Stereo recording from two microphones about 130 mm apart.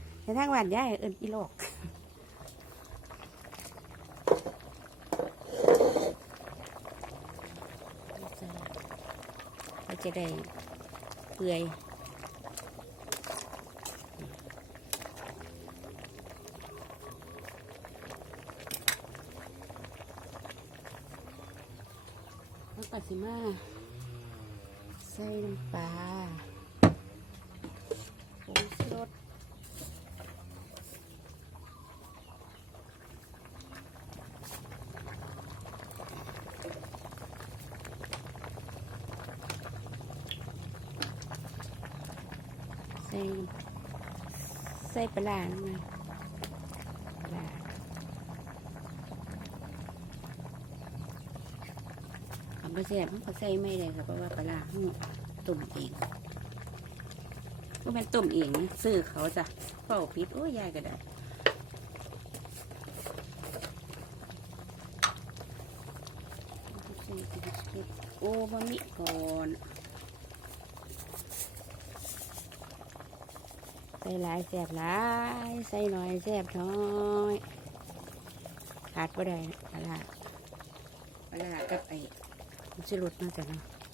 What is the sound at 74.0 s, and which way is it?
Speech, 15° right (ahead or behind).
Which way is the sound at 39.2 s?
35° left (ahead or behind).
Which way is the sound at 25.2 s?
25° right (ahead or behind).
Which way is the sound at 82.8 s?
25° right (ahead or behind).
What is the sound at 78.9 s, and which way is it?
Speech, 15° right (ahead or behind).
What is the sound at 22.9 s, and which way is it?
Speech, 35° right (ahead or behind).